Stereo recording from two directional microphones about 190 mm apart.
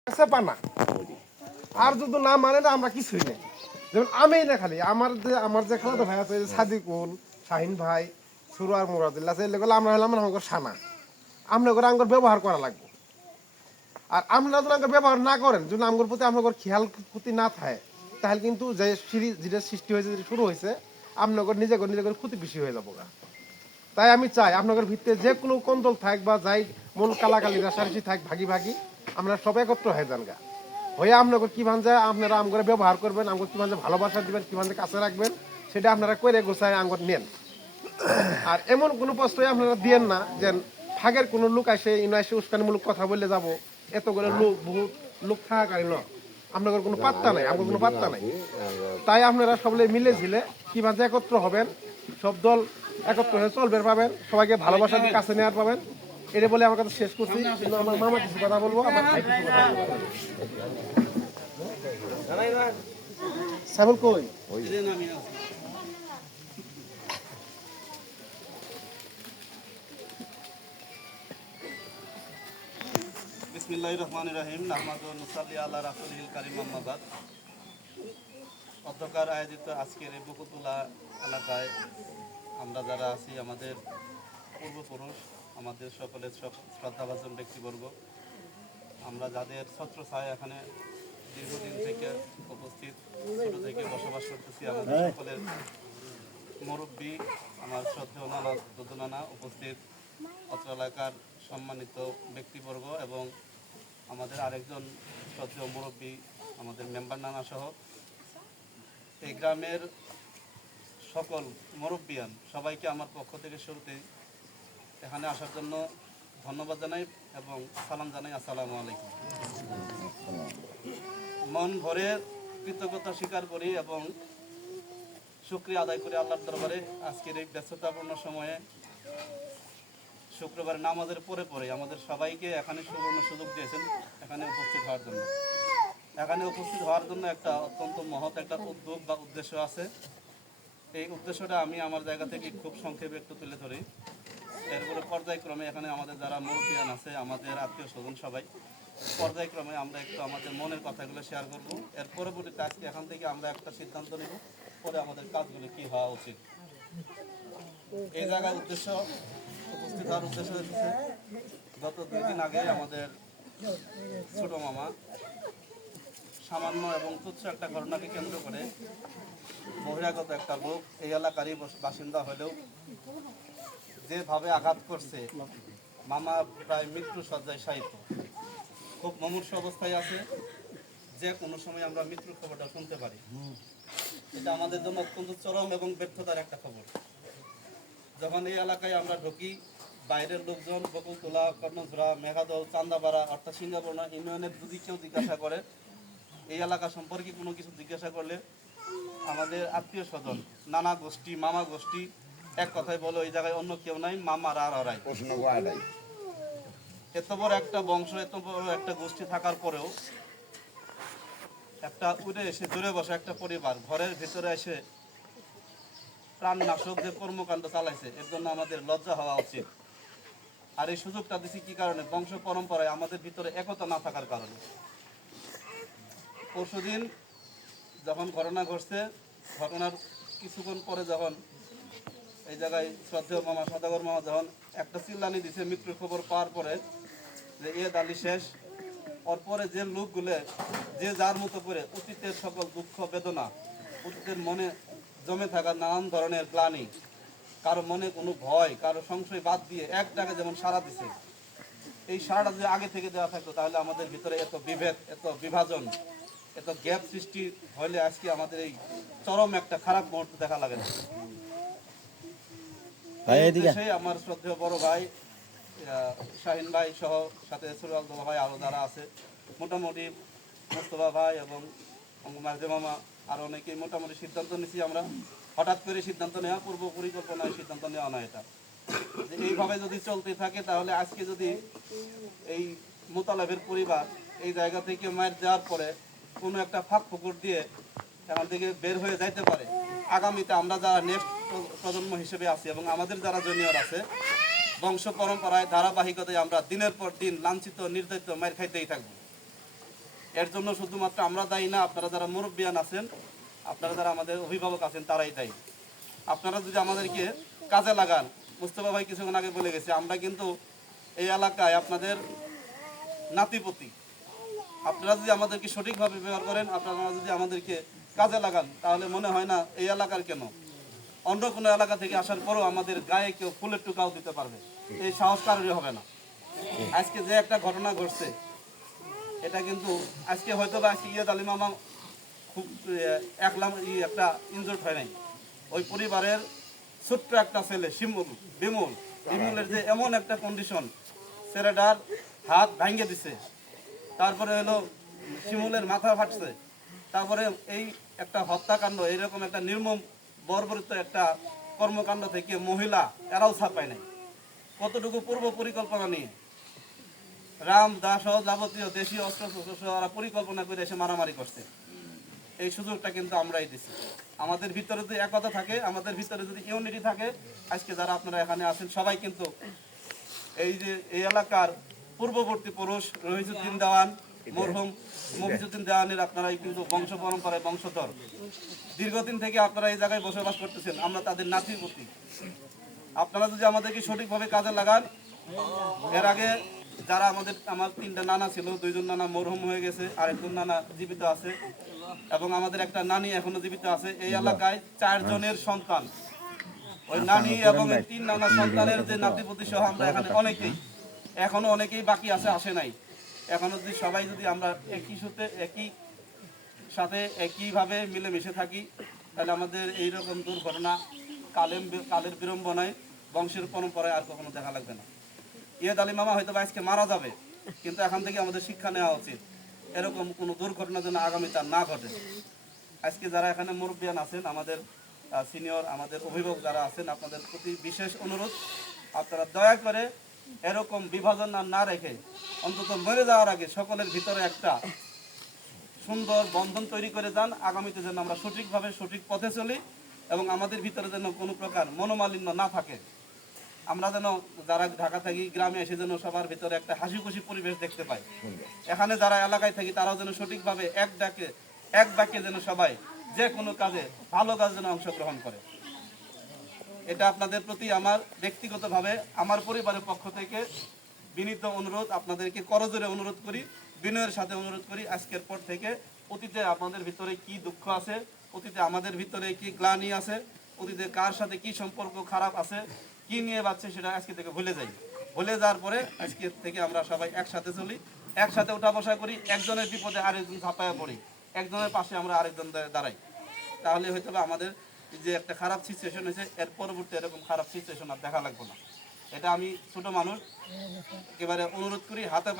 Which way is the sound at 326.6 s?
30° left (ahead or behind).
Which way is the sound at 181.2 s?
60° right (ahead or behind).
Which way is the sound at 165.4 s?
50° right (ahead or behind).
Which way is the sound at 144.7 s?
5° right (ahead or behind).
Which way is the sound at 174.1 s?
20° right (ahead or behind).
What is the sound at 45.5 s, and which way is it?
Speech, 5° right (ahead or behind).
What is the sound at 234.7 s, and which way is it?
A man's voice, 10° left (ahead or behind).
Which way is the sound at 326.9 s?
10° left (ahead or behind).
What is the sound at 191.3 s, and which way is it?
Speech, 45° right (ahead or behind).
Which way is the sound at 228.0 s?
10° left (ahead or behind).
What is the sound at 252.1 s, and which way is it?
A man's voice, 10° left (ahead or behind).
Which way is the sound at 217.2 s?
5° left (ahead or behind).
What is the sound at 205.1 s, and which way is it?
A man's voice, 55° left (ahead or behind).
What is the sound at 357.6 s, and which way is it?
Speech, 10° left (ahead or behind).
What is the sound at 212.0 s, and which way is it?
Speech, 5° left (ahead or behind).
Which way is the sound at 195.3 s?
5° right (ahead or behind).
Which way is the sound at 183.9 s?
25° left (ahead or behind).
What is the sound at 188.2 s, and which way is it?
A man's voice, 60° right (ahead or behind).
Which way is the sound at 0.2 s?
10° left (ahead or behind).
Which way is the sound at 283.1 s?
10° left (ahead or behind).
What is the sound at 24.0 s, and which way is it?
Speech, 5° right (ahead or behind).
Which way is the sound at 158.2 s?
30° left (ahead or behind).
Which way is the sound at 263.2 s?
35° right (ahead or behind).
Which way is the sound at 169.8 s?
15° right (ahead or behind).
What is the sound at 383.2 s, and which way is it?
A man's voice, 10° left (ahead or behind).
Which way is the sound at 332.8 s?
10° left (ahead or behind).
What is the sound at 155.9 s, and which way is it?
Speech, 30° left (ahead or behind).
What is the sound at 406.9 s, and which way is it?
A man's voice, 10° left (ahead or behind).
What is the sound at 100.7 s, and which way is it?
Speech, centre (ahead or behind).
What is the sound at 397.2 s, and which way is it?
A man's voice, 10° left (ahead or behind).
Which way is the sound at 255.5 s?
10° left (ahead or behind).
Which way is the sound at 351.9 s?
10° left (ahead or behind).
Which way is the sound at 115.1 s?
Centre (ahead or behind).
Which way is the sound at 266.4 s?
10° left (ahead or behind).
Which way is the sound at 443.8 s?
10° left (ahead or behind).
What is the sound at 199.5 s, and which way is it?
A man's voice, centre (ahead or behind).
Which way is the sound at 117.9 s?
5° right (ahead or behind).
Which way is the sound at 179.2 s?
50° right (ahead or behind).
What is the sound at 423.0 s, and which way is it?
Speech, 10° left (ahead or behind).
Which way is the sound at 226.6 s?
10° left (ahead or behind).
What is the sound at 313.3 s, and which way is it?
A man's voice, 5° left (ahead or behind).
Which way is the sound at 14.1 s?
Centre (ahead or behind).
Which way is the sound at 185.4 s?
45° right (ahead or behind).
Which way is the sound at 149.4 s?
Centre (ahead or behind).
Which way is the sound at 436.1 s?
10° left (ahead or behind).